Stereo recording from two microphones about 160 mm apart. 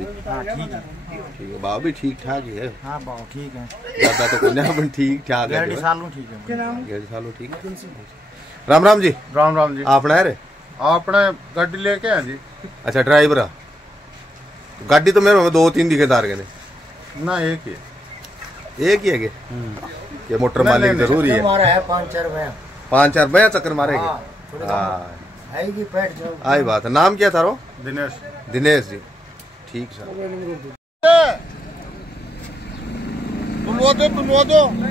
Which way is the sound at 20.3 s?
5° right (ahead or behind).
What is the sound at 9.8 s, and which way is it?
Speech, centre (ahead or behind).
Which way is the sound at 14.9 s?
Centre (ahead or behind).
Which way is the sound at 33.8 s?
40° right (ahead or behind).